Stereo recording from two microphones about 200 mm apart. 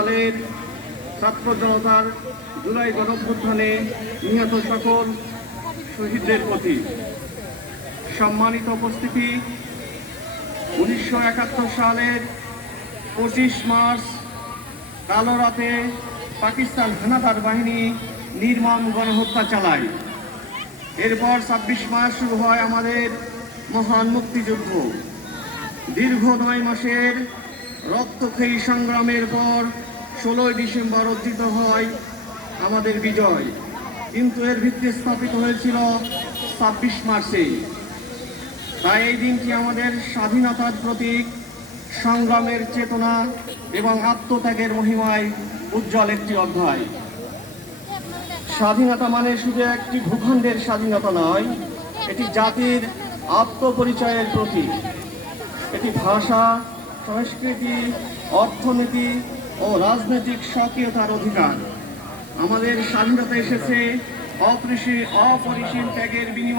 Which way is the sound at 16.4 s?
60° right (ahead or behind).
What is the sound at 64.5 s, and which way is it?
A man's voice, 80° right.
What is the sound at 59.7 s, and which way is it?
A man's voice, 40° right (ahead or behind).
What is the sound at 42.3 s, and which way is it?
A man's voice, 65° right (ahead or behind).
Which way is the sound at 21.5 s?
70° right (ahead or behind).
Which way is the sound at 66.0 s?
70° right (ahead or behind).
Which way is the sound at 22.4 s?
70° right (ahead or behind).